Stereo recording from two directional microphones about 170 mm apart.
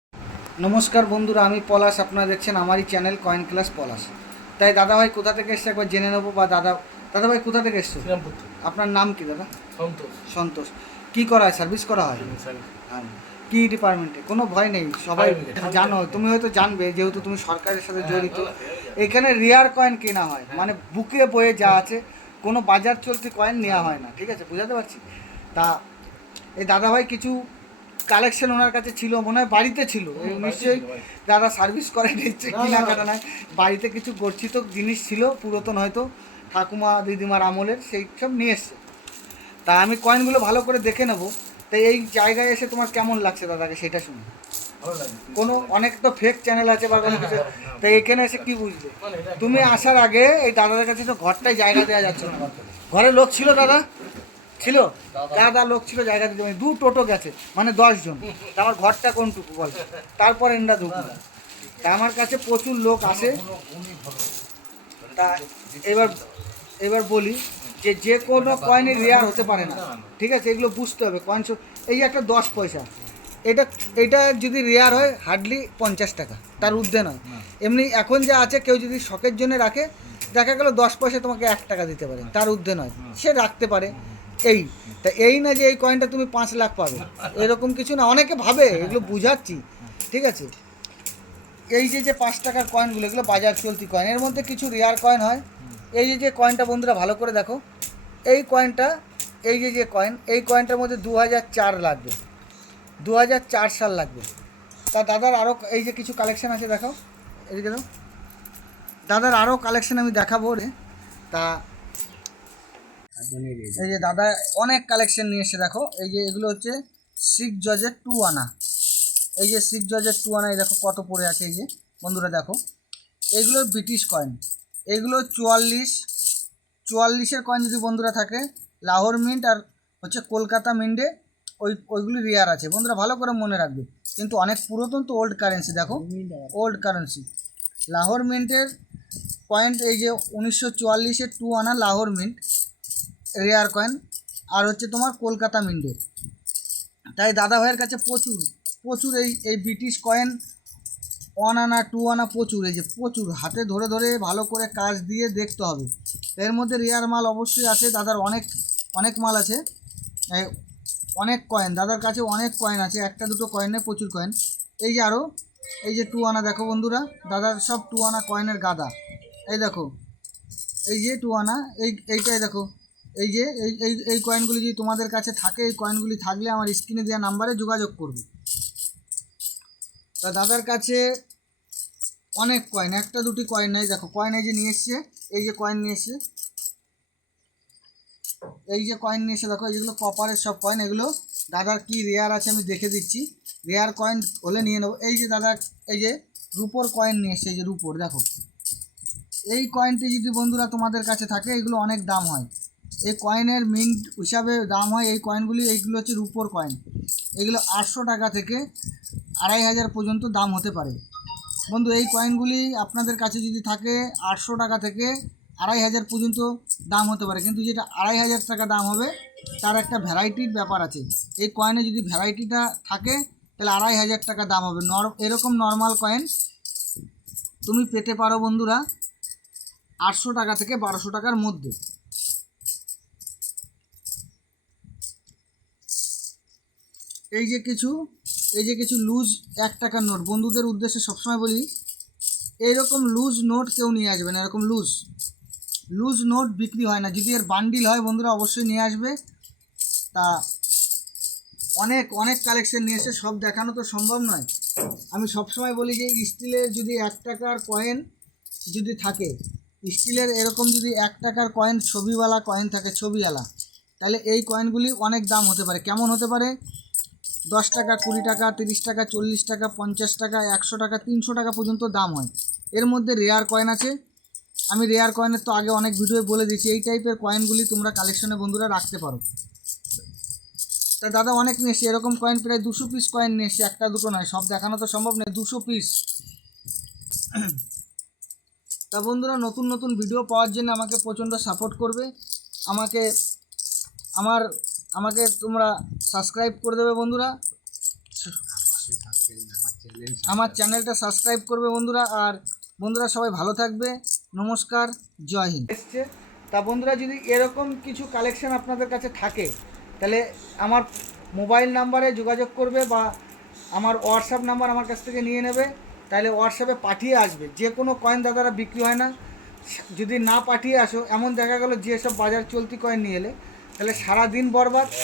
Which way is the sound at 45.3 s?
65° left (ahead or behind).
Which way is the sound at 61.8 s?
50° left (ahead or behind).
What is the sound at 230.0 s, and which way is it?
Speech, 30° left (ahead or behind).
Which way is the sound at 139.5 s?
25° left (ahead or behind).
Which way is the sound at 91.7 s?
50° left (ahead or behind).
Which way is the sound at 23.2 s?
50° left (ahead or behind).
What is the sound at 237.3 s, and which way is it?
Speech, 30° left (ahead or behind).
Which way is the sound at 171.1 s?
15° left (ahead or behind).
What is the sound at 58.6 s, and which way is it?
A man's voice, 40° left (ahead or behind).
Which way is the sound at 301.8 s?
20° left (ahead or behind).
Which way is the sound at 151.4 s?
20° left (ahead or behind).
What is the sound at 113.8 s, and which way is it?
Speech, 30° left (ahead or behind).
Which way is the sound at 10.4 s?
40° left (ahead or behind).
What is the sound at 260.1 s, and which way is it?
Speech, 40° left (ahead or behind).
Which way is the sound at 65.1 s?
65° left (ahead or behind).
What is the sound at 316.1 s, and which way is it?
Speech, 70° left (ahead or behind).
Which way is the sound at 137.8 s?
30° left (ahead or behind).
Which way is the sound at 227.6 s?
30° left (ahead or behind).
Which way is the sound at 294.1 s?
25° left (ahead or behind).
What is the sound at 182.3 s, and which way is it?
Speech, 35° left (ahead or behind).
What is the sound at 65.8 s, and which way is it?
A man's voice, 50° left (ahead or behind).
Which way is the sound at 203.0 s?
40° left (ahead or behind).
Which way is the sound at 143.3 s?
15° left (ahead or behind).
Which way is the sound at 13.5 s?
40° left (ahead or behind).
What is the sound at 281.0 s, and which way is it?
Speech, 35° left (ahead or behind).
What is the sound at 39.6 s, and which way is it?
Speech, 40° left (ahead or behind).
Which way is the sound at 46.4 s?
55° left (ahead or behind).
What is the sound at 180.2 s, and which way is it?
Speech, 35° left (ahead or behind).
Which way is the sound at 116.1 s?
25° left (ahead or behind).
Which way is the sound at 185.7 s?
20° left (ahead or behind).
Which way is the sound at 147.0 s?
20° left (ahead or behind).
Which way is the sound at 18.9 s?
45° left (ahead or behind).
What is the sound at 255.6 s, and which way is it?
Speech, 75° left (ahead or behind).